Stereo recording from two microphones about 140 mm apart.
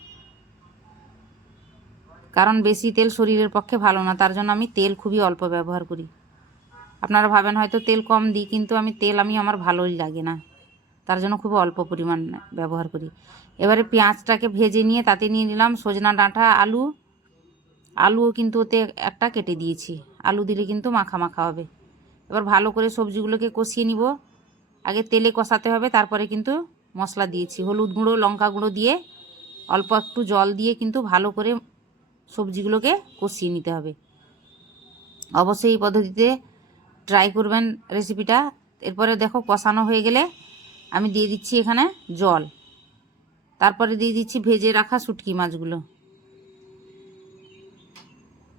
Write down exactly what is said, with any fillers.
কারণ বেশি তেল শরীরের পক্ষে ভালো না, তার জন্য আমি তেল খুবই অল্প ব্যবহার করি। আপনারা ভাবেন হয়তো তেল কম দিই, কিন্তু আমি তেল আমি আমার ভালোই লাগে না, তার জন্য খুব অল্প পরিমাণ ব্যবহার করি। এবারে পেঁয়াজটাকে ভেজে নিয়ে তাতে নিয়ে নিলাম সজনা ডাঁটা, আলু আলুও কিন্তু ওতে একটা কেটে দিয়েছি, আলু দিলে কিন্তু মাখা মাখা হবে। এবার ভালো করে সবজিগুলোকে কষিয়ে নিব। আগে তেলে কষাতে হবে, তারপরে কিন্তু মশলা দিয়েছি হলুদ গুঁড়ো, লঙ্কা গুঁড়ো দিয়ে অল্প একটু জল দিয়ে কিন্তু ভালো করে সবজিগুলোকে কষিয়ে নিতে হবে। অবশ্যই এই পদ্ধতিতে ট্রাই করবেন রেসিপিটা। এরপরে দেখো কষানো হয়ে গেলে আমি দিয়ে দিচ্ছি এখানে জল, তারপরে দিয়ে দিচ্ছি ভেজে রাখা শুটকি মাছগুলো।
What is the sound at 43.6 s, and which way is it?
Speech, 25° right (ahead or behind).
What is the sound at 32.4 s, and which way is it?
Speech, 20° right (ahead or behind).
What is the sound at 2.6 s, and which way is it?
A woman's voice, 25° right (ahead or behind).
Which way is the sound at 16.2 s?
25° right (ahead or behind).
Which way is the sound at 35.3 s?
20° right (ahead or behind).